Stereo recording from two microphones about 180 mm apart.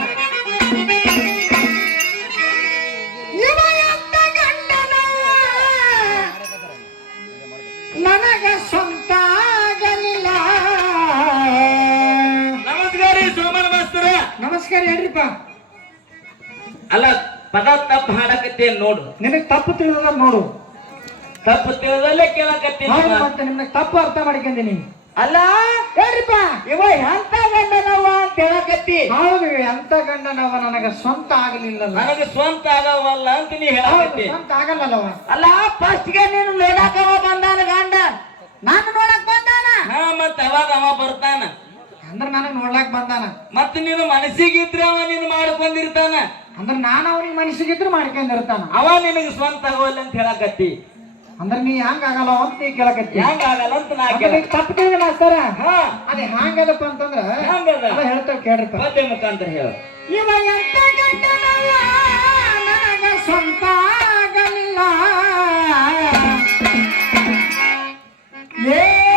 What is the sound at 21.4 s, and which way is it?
Speech, 45° left (ahead or behind).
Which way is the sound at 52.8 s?
50° left (ahead or behind).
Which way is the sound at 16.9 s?
65° left (ahead or behind).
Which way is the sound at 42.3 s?
60° left (ahead or behind).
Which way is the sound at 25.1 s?
45° left (ahead or behind).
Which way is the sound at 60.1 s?
65° left (ahead or behind).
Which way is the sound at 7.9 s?
50° left (ahead or behind).